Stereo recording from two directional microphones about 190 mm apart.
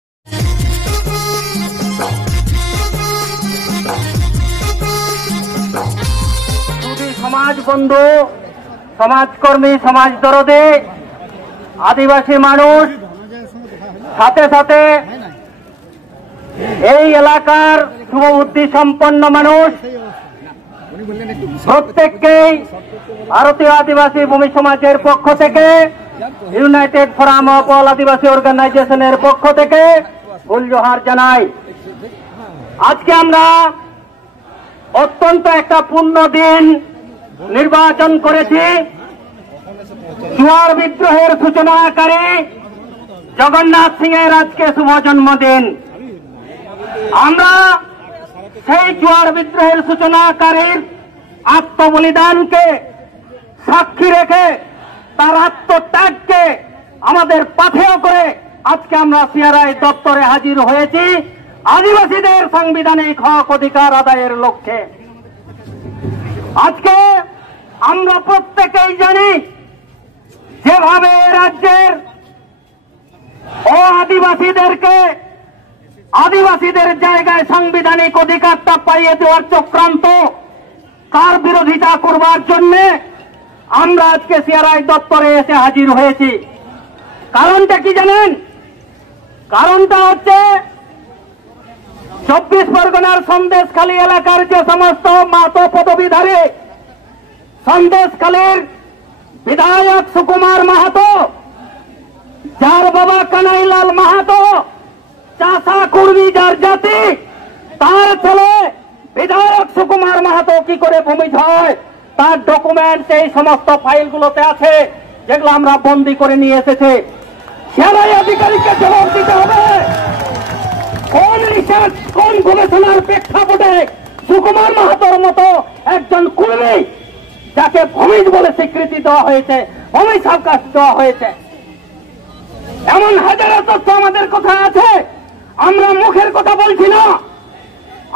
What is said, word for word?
समाज बंधु समाजकर्मी समाज दरदी आदिवासी मानुष साथे साथे এই এলাকার শুভবুদ্ধি সম্পন্ন মানুষ প্রত্যেককেই ভারতীয় আদিবাসী ভূমি সমাজের পক্ষ থেকে ইউনাইটেড ফোরাম অফ অল আদিবাসী অর্গানাইজেশনের পক্ষ থেকে ফুল জোহার জানাই। আজকে আমরা অত্যন্ত একটা পূর্ণ দিন নির্বাচন করেছি। জোয়ার বিদ্রোহের সূচনাকারী জগন্নাথ সিং এর আজকে শুভ জন্মদিন। আমরা সেই জোয়ার বিদ্রোহের সূচনাকারীর আত্মবলিদানকে সাক্ষী রেখে তার আত্মত্যাগকে আমাদের পাথেয় করে আজকে আমরা সিআরআই দপ্তরে হাজির হয়েছি আদিবাসীদের সাংবিধানিক হক অধিকার আদায়ের লক্ষ্যে। আজকে আমরা প্রত্যেকেই জানি যেভাবে রাজ্যের ও আদিবাসীদেরকে আদিবাসীদের জায়গায় সাংবিধানিক অধিকারটা পাইয়ে দেওয়ার চক্রান্ত তার বিরোধিতা করবার জন্য আমরা আজকে সিআরআই দপ্তরে এসে হাজির হয়েছি। কারণটা কি জানেন? কারণটা হচ্ছে চব্বিশ পরগনার সন্দেশখালী এলাকার যে সমস্ত মাতো পদবীধারী সন্দেশখালীর বিধায়ক সুকুমার মাহাতো, যার বাবা কানাইলাল মাহাতো চাষা কুর্মী যার জাতি, তার ছেলে বিধায়ক সুকুমার মাহাতো কি করে ভূমিজ হয় তার ডকুমেন্টস এই সমস্ত ফাইলগুলোতে আছে, যেগুলো আমরা বন্দী করে নিয়ে এসেছি। সেলাই আধিকারিককে জবাব দিতে হবে কোন রিসার্চ কোন গবেষণার প্রেক্ষাপটে সুকুমার মাহাতোর মতো একজন কুর্মী যাকে ভূমিজ বলে স্বীকৃতি দেওয়া হয়েছে, ভূমিজ অবকাশ দেওয়া হয়েছে। এমন হাজারো তথ্য আমাদের কথা আছে, আমরা মুখের কথা বলছি না।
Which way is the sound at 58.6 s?
15° left (ahead or behind).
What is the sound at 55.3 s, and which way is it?
A man's voice, 15° left (ahead or behind).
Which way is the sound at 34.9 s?
10° left (ahead or behind).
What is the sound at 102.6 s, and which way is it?
A man's voice, 25° left (ahead or behind).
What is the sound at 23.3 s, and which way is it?
A man's voice, 5° left (ahead or behind).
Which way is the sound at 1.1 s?
Centre (ahead or behind).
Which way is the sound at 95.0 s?
20° left (ahead or behind).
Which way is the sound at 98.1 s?
20° left (ahead or behind).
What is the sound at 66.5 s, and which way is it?
A man's voice, 20° left (ahead or behind).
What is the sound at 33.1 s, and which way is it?
A man's voice, 10° left (ahead or behind).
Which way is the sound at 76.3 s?
15° left (ahead or behind).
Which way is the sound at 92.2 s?
15° left (ahead or behind).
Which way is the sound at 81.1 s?
15° left (ahead or behind).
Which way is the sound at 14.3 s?
5° left (ahead or behind).